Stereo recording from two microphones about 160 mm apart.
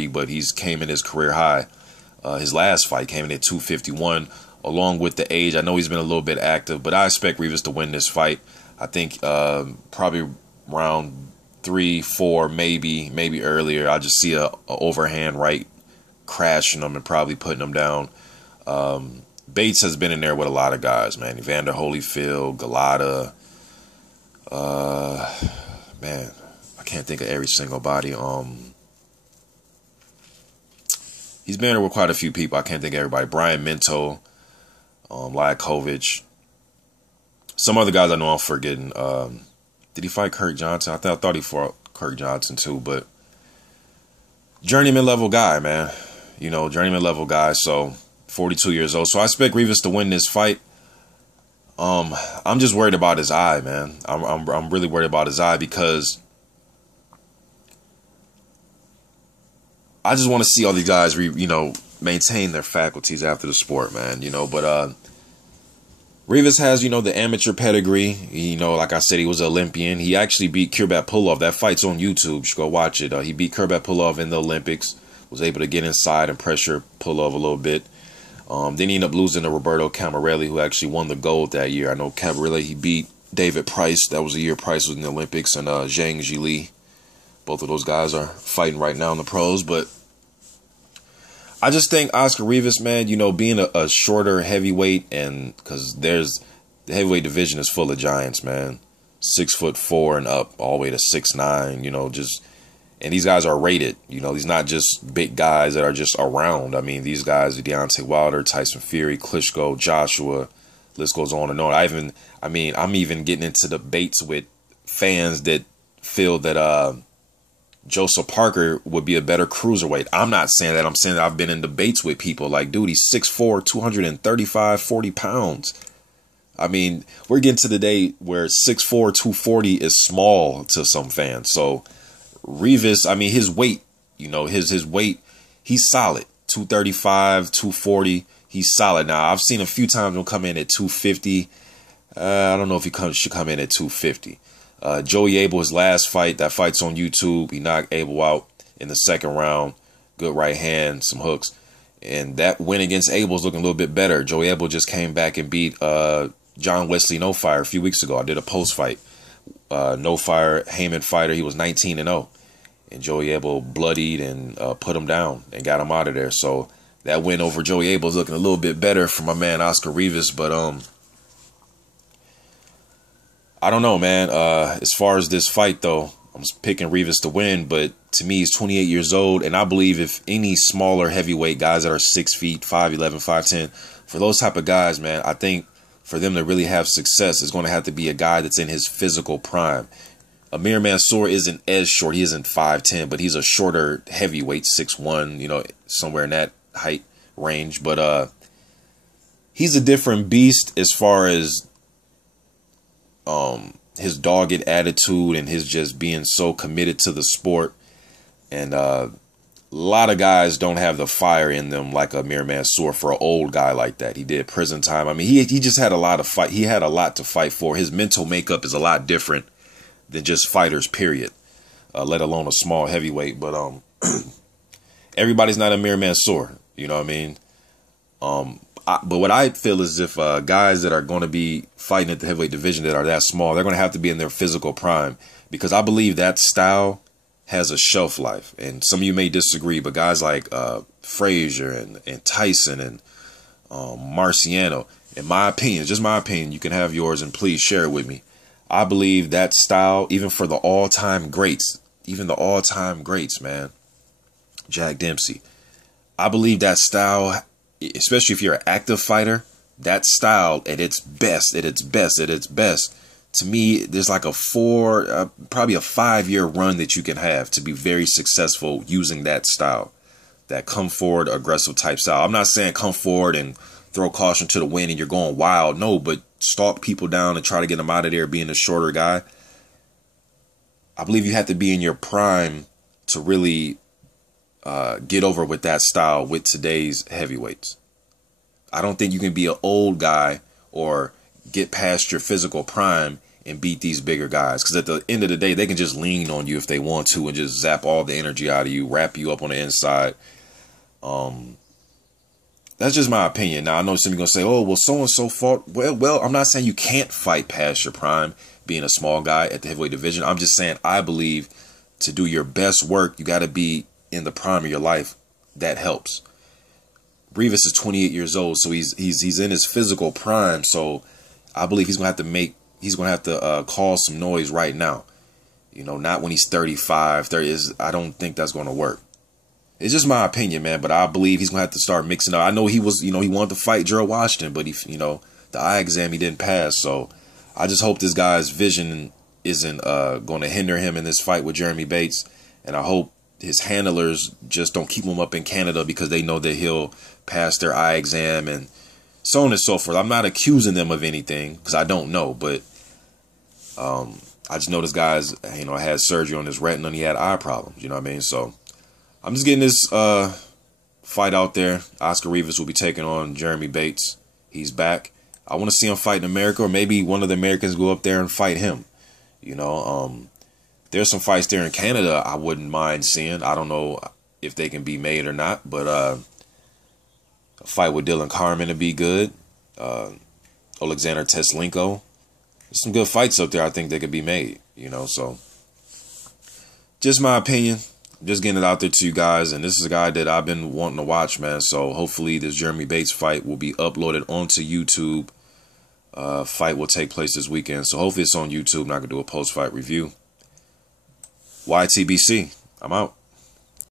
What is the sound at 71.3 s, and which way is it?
Speech, 5° left (ahead or behind).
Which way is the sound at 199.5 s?
5° left (ahead or behind).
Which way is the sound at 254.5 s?
5° right (ahead or behind).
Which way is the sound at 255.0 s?
Centre (ahead or behind).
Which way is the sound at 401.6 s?
Centre (ahead or behind).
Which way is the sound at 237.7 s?
Centre (ahead or behind).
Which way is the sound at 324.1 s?
Centre (ahead or behind).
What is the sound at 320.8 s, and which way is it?
Speech, 10° left (ahead or behind).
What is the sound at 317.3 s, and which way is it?
Speech, centre (ahead or behind).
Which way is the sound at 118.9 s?
5° left (ahead or behind).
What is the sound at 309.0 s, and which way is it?
Speech, 5° left (ahead or behind).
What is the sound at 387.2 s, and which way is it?
Speech, 5° left (ahead or behind).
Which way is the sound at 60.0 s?
Centre (ahead or behind).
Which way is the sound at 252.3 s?
15° left (ahead or behind).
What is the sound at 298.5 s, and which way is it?
Speech, 10° left (ahead or behind).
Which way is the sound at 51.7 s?
Centre (ahead or behind).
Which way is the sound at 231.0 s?
5° left (ahead or behind).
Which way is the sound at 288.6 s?
5° left (ahead or behind).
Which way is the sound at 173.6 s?
Centre (ahead or behind).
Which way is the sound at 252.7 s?
Centre (ahead or behind).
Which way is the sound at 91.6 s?
5° left (ahead or behind).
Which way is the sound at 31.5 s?
Centre (ahead or behind).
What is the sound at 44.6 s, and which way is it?
A man's voice, centre (ahead or behind).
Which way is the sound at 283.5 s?
50° right (ahead or behind).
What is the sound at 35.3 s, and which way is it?
A man's voice, centre (ahead or behind).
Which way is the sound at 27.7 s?
Centre (ahead or behind).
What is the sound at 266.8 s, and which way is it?
Speech, 25° left (ahead or behind).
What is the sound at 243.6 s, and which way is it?
Speech, 5° left (ahead or behind).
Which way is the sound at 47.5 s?
Centre (ahead or behind).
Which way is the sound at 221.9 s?
Centre (ahead or behind).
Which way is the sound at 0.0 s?
Centre (ahead or behind).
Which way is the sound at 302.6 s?
5° left (ahead or behind).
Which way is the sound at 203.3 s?
5° left (ahead or behind).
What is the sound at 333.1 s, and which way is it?
Speech, centre (ahead or behind).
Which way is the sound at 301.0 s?
5° left (ahead or behind).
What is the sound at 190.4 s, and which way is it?
Speech, centre (ahead or behind).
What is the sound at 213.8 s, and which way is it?
Speech, centre (ahead or behind).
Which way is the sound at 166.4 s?
5° left (ahead or behind).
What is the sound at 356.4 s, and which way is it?
Speech, centre (ahead or behind).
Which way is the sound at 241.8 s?
45° right (ahead or behind).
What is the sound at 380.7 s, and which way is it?
Speech, centre (ahead or behind).